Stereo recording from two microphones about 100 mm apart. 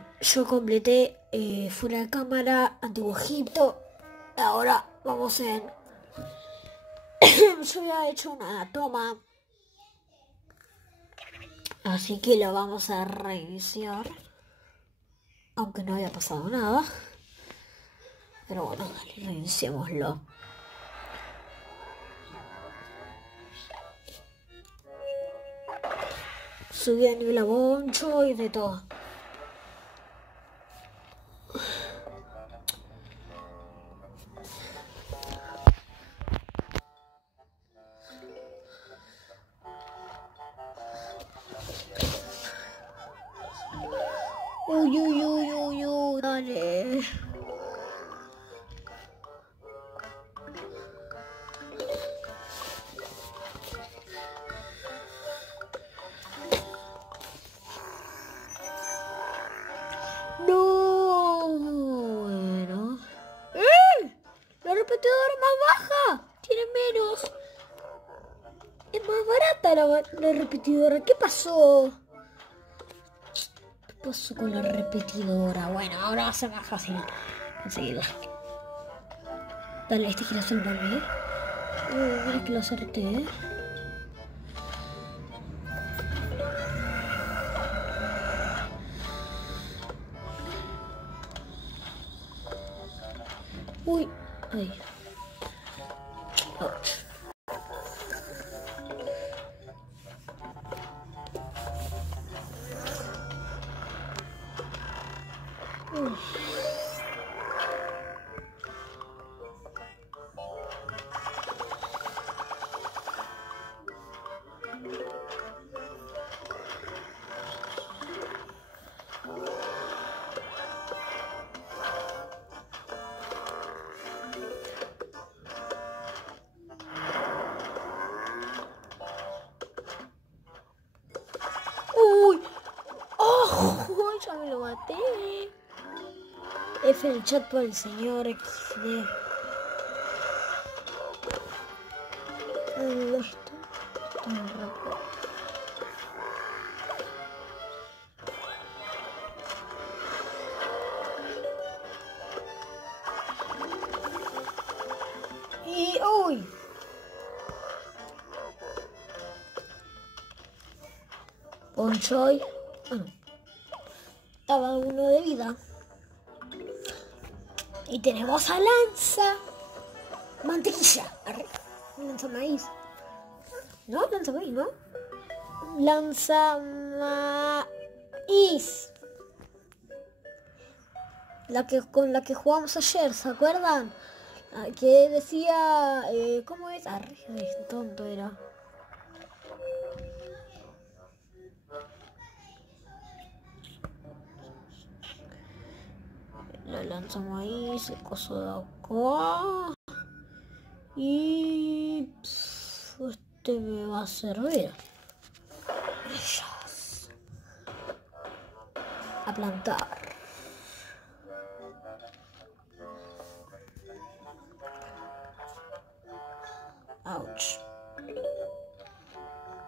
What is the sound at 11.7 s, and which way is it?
Whispering, 45° right (ahead or behind).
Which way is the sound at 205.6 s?
25° left (ahead or behind).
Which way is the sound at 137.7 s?
30° left (ahead or behind).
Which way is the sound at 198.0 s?
5° right (ahead or behind).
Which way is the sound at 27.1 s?
25° right (ahead or behind).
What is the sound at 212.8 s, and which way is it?
Music, 30° left (ahead or behind).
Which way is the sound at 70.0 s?
25° left (ahead or behind).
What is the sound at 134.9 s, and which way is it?
Music, 30° left (ahead or behind).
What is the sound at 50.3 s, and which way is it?
Music, 30° left (ahead or behind).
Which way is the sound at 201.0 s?
5° right (ahead or behind).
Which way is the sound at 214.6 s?
35° left (ahead or behind).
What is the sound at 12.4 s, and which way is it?
A woman's voice, 20° right (ahead or behind).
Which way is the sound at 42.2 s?
25° left (ahead or behind).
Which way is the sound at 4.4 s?
25° right (ahead or behind).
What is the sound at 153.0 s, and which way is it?
Music, 30° left (ahead or behind).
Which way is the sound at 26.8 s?
40° right (ahead or behind).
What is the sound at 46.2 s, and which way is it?
Speech, 20° right (ahead or behind).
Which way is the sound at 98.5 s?
30° left (ahead or behind).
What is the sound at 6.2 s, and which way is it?
Music, 15° right (ahead or behind).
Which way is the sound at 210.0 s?
30° left (ahead or behind).